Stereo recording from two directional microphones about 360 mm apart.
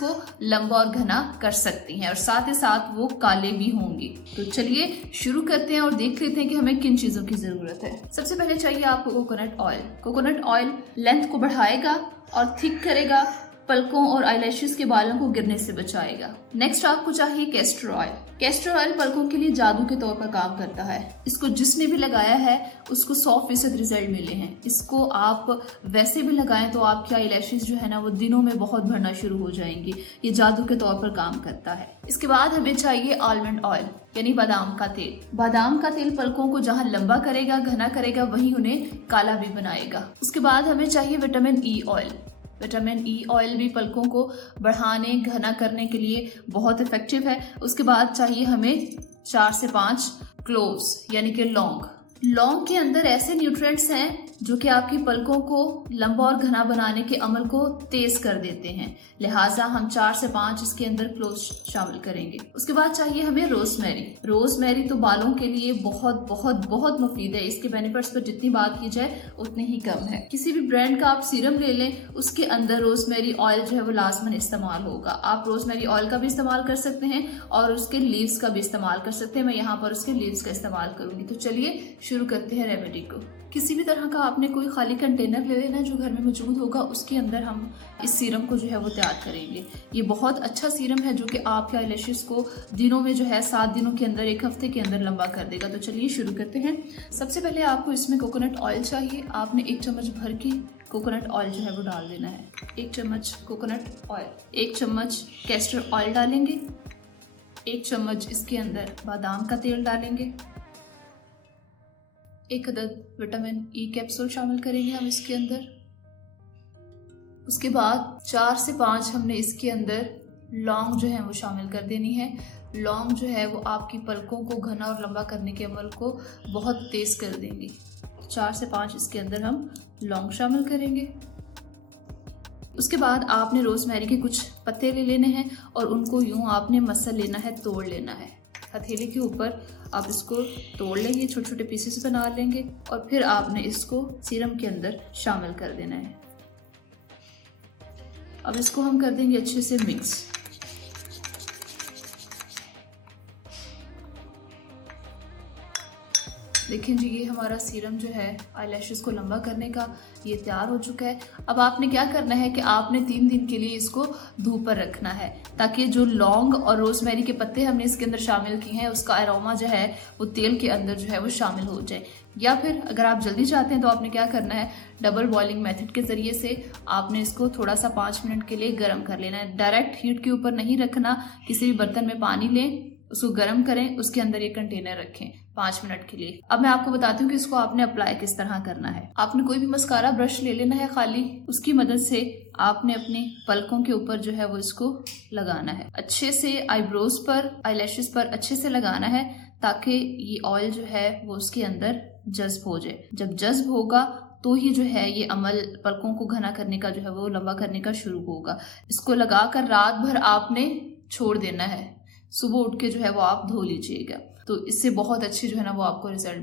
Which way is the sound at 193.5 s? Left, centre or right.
Centre.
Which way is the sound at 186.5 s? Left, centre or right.
Centre.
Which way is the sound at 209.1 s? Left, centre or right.
Centre.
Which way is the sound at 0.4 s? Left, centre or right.
Centre.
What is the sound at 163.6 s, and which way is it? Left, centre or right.
A woman's voice, centre.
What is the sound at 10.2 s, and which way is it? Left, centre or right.
A woman's voice, centre.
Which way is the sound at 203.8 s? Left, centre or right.
Centre.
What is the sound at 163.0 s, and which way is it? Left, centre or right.
A woman's voice, left.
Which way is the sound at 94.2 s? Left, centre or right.
Centre.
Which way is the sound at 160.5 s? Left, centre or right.
Centre.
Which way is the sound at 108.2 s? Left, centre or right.
Centre.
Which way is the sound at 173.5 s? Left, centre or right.
Centre.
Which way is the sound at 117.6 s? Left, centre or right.
Centre.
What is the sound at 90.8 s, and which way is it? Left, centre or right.
A woman's voice, centre.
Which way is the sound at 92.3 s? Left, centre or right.
Left.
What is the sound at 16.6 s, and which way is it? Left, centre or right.
A woman's voice, centre.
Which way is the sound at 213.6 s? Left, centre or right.
Centre.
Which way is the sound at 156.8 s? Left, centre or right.
Centre.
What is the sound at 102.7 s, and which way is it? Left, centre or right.
A woman's voice, centre.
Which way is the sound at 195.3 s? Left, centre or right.
Centre.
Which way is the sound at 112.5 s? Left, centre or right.
Centre.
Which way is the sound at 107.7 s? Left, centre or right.
Centre.